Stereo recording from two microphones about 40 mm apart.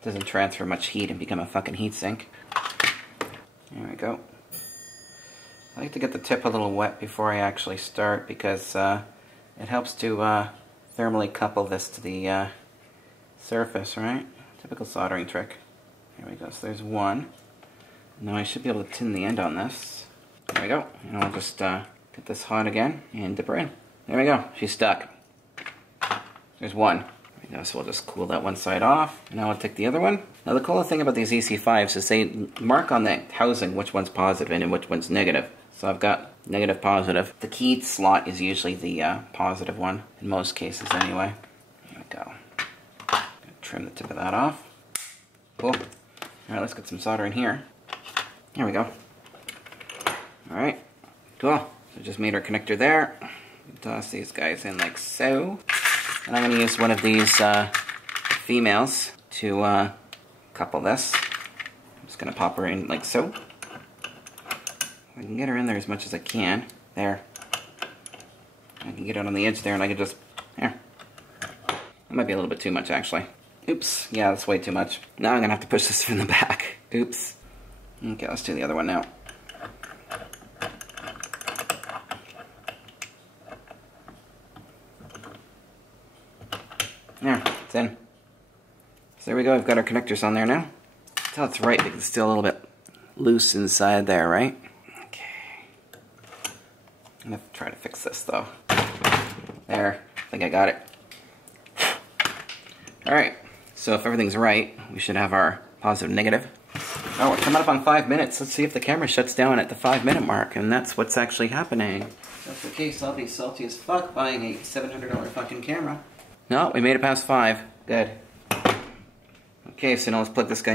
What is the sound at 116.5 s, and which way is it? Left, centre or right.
Speech, right.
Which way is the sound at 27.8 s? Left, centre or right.
Right.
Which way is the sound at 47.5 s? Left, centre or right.
Centre.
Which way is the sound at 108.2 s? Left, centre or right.
Right.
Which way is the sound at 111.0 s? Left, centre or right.
Right.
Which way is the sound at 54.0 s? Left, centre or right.
Right.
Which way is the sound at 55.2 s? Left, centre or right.
Centre.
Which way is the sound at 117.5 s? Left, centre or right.
Right.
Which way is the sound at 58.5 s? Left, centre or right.
Right.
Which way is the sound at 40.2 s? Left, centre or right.
Right.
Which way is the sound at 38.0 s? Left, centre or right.
Right.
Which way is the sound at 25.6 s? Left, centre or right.
Left.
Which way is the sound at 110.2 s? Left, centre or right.
Right.